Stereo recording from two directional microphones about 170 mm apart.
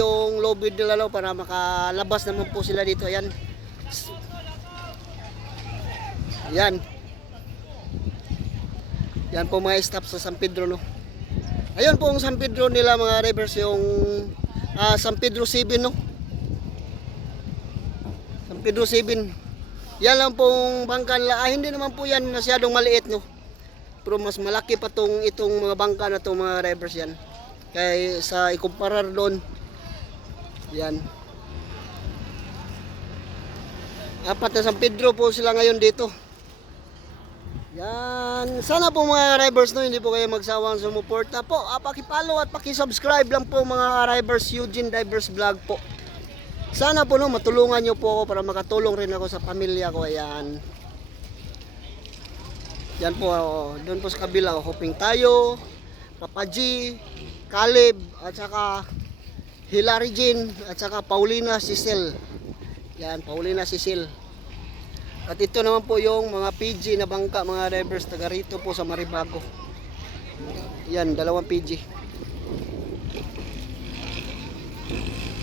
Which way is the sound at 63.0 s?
5° left (ahead or behind).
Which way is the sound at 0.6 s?
Centre (ahead or behind).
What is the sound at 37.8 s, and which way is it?
Speech, 10° left (ahead or behind).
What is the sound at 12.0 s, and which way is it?
Speech, 5° left (ahead or behind).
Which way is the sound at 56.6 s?
15° left (ahead or behind).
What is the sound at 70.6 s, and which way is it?
Speech, 5° left (ahead or behind).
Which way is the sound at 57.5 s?
15° left (ahead or behind).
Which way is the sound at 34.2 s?
5° left (ahead or behind).